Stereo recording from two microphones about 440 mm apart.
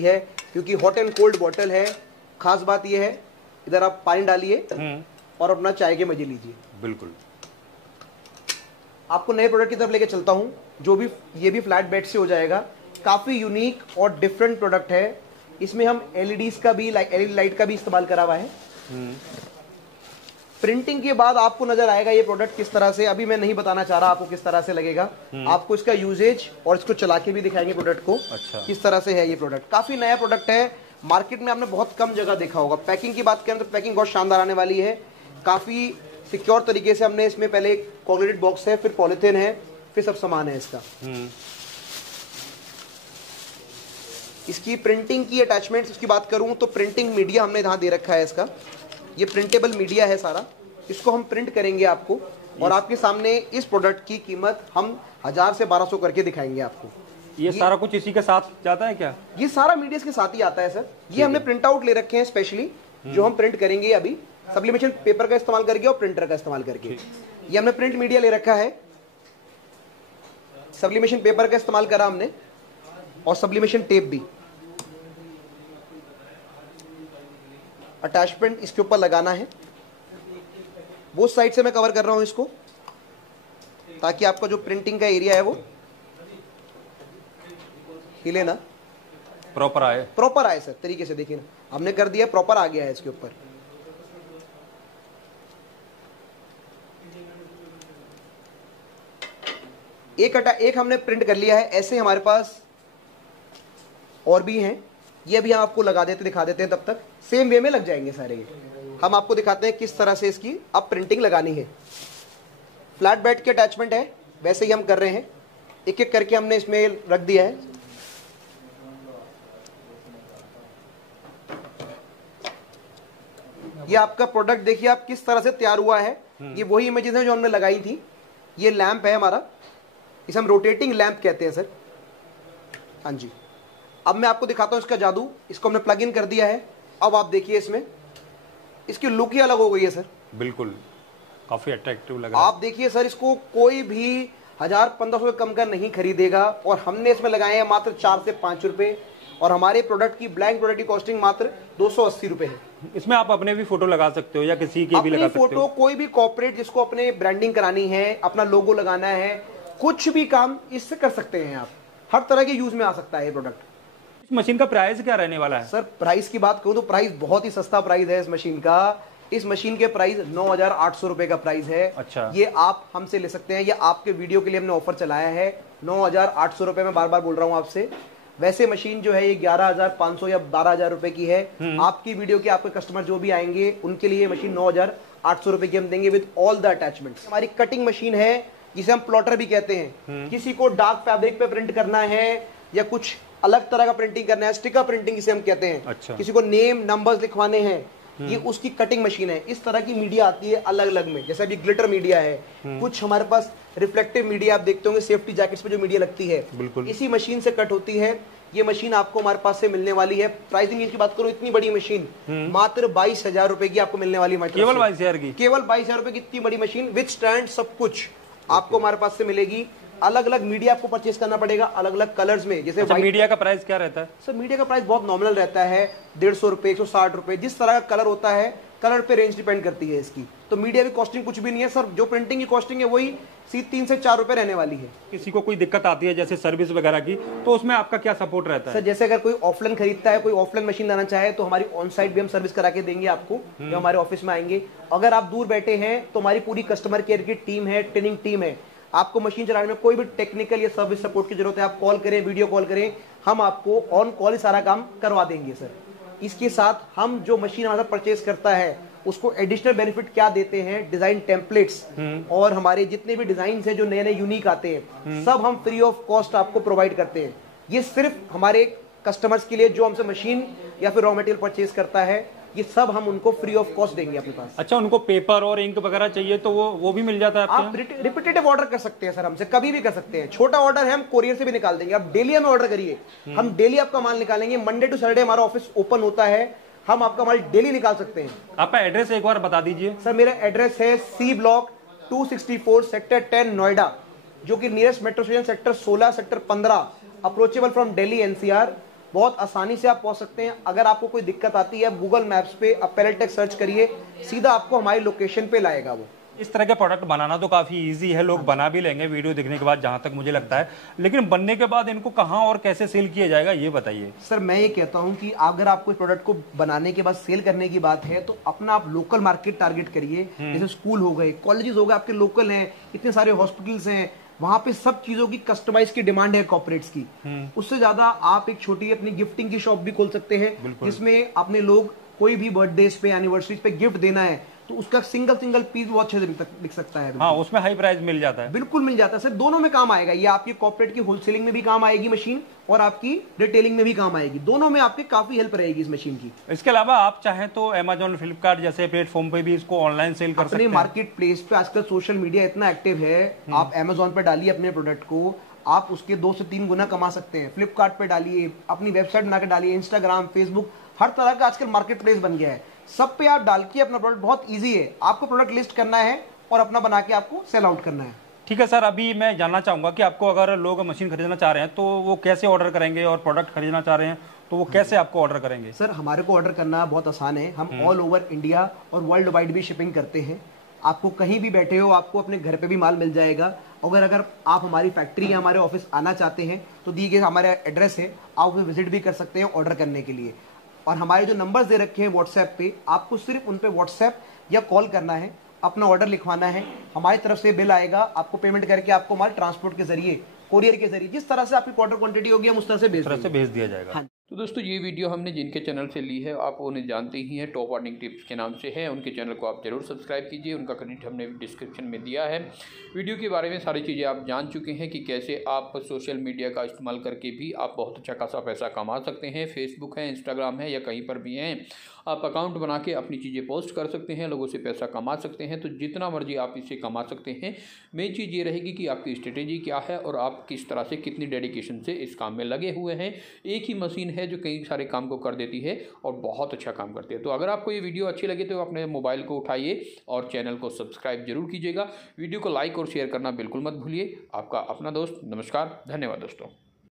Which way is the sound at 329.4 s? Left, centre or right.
Left.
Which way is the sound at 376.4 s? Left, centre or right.
Left.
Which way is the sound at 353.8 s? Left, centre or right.
Left.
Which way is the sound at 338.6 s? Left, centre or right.
Left.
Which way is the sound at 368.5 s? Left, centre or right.
Right.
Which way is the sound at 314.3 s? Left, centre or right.
Left.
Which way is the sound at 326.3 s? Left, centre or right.
Left.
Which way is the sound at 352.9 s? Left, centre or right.
Left.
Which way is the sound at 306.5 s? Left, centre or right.
Right.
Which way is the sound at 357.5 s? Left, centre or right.
Left.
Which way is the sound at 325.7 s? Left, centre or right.
Left.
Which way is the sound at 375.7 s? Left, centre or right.
Left.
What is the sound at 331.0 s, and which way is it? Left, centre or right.
Speech, left.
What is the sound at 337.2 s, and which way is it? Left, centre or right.
A man's voice, right.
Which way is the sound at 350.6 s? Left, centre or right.
Left.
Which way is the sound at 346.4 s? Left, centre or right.
Right.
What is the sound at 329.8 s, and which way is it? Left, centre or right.
Speech, centre.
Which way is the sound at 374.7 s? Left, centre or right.
Right.